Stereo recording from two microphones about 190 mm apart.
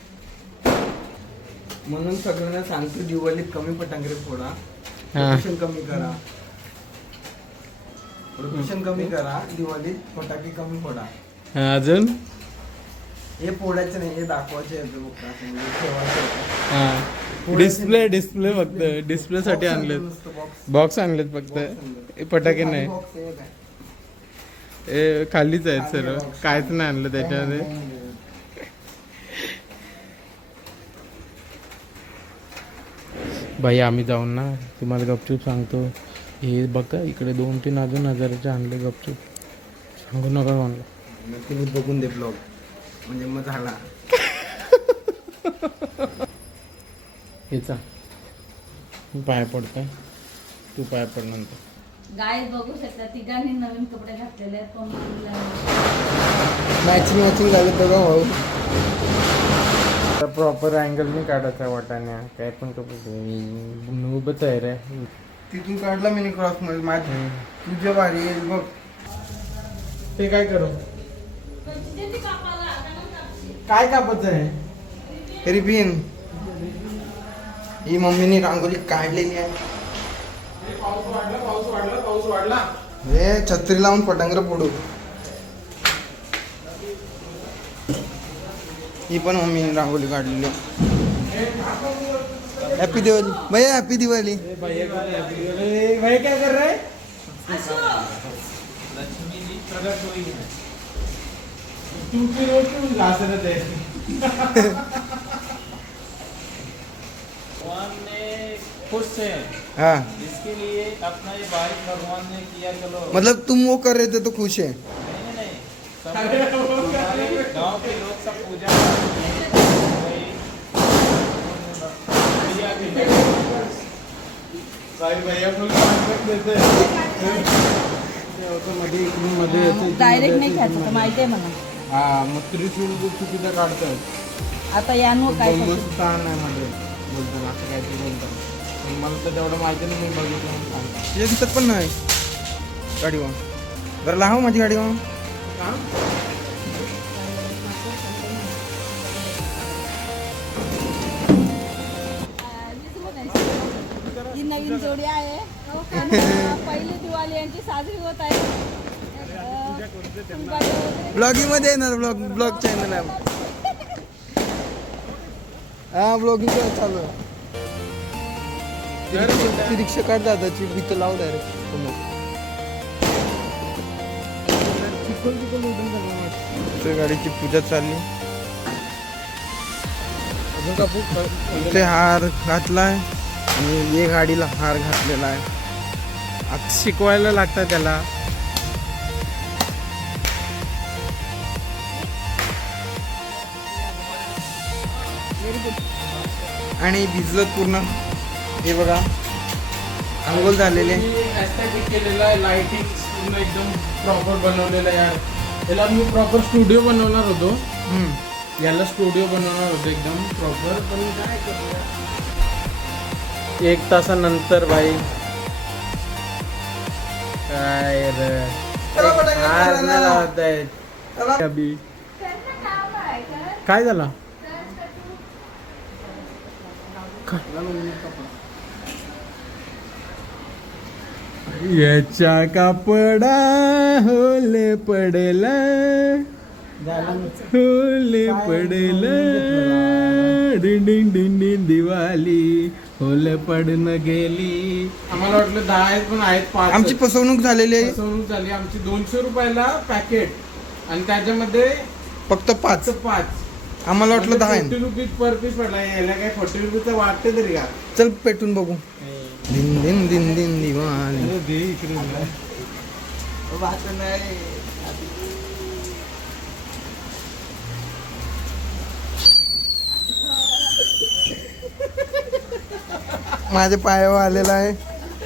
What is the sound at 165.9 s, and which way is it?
Speech, 20° right (ahead or behind).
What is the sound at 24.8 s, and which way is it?
Speech, centre (ahead or behind).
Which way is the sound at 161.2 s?
10° left (ahead or behind).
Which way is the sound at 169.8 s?
5° right (ahead or behind).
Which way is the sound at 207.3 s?
Centre (ahead or behind).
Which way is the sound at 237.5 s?
5° right (ahead or behind).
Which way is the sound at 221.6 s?
Centre (ahead or behind).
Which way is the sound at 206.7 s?
40° right (ahead or behind).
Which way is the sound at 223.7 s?
20° right (ahead or behind).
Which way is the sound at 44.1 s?
Centre (ahead or behind).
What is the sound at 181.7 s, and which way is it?
Speech, 5° left (ahead or behind).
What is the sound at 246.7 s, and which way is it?
Music, 5° right (ahead or behind).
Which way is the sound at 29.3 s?
Centre (ahead or behind).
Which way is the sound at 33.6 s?
5° right (ahead or behind).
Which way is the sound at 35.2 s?
25° right (ahead or behind).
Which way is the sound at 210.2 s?
Centre (ahead or behind).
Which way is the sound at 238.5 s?
10° right (ahead or behind).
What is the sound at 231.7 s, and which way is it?
Music, 15° right (ahead or behind).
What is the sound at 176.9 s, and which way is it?
Speech, centre (ahead or behind).